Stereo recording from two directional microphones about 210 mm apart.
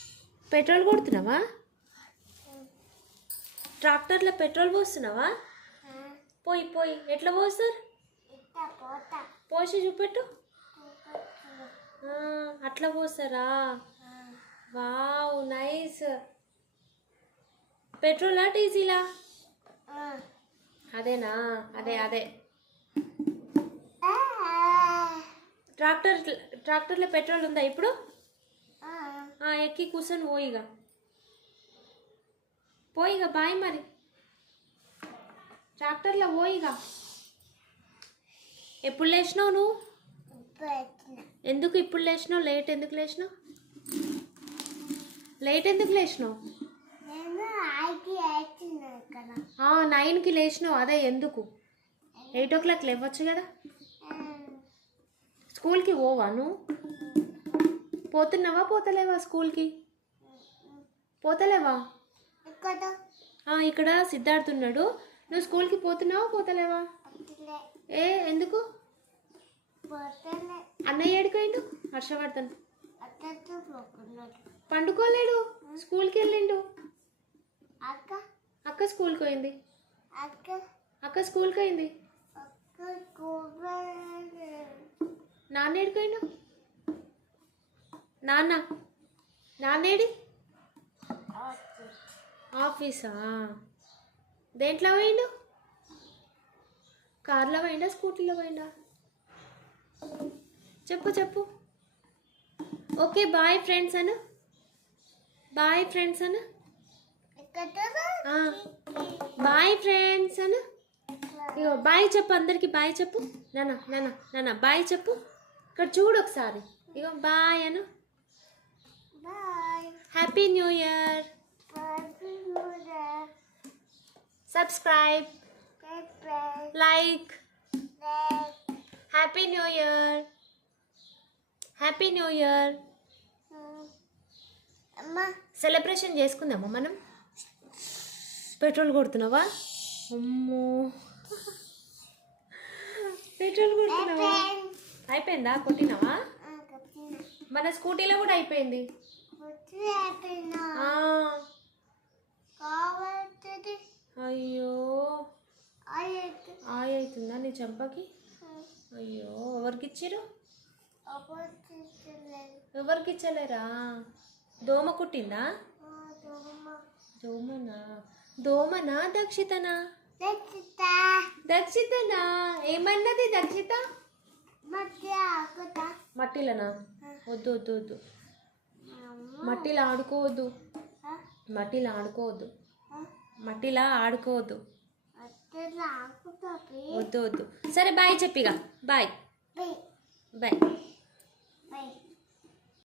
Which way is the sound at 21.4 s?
45° right (ahead or behind).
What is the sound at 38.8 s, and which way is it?
A woman's voice, 55° right (ahead or behind).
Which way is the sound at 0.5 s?
50° right (ahead or behind).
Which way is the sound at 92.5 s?
50° right (ahead or behind).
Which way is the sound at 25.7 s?
50° right (ahead or behind).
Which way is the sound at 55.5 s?
50° right (ahead or behind).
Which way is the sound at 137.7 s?
15° right (ahead or behind).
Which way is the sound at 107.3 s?
5° right (ahead or behind).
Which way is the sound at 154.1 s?
55° right (ahead or behind).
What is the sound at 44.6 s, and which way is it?
Crushing, 5° right (ahead or behind).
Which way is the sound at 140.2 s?
50° right (ahead or behind).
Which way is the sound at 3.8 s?
45° right (ahead or behind).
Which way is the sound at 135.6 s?
50° right (ahead or behind).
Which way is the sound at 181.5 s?
50° right (ahead or behind).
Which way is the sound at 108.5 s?
5° right (ahead or behind).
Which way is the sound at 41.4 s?
55° right (ahead or behind).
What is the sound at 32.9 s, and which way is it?
A woman's voice, 50° right (ahead or behind).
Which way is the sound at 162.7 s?
50° right (ahead or behind).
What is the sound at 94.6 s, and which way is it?
A woman's voice, 50° right (ahead or behind).